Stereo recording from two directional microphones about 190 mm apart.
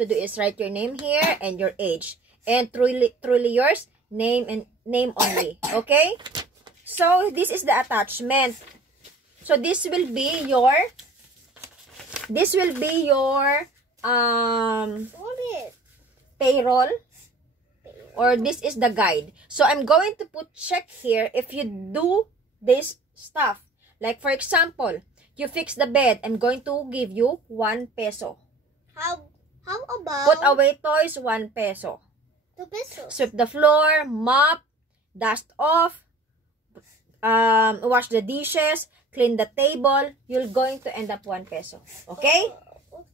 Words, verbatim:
to do is write your name here and your age. And truly, truly yours, name and name only. Okay? So, this is the attachment. So, this will be your, this will be your, um, what is payroll. Or this is the guide. So, I'm going to put check here if you do this stuff. Like, for example, you fix the bed. I'm going to give you one peso. How, how about? Put away toys, one peso. Two pesos. Sweep the floor, mop, dust off, um, wash the dishes, clean the table. You're going to end up one peso. Okay? Oh.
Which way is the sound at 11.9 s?
Centre (ahead or behind).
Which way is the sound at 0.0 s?
5° right (ahead or behind).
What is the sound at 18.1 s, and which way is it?
A woman's voice, 5° right (ahead or behind).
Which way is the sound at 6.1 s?
25° right (ahead or behind).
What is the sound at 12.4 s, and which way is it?
Speech, 10° right (ahead or behind).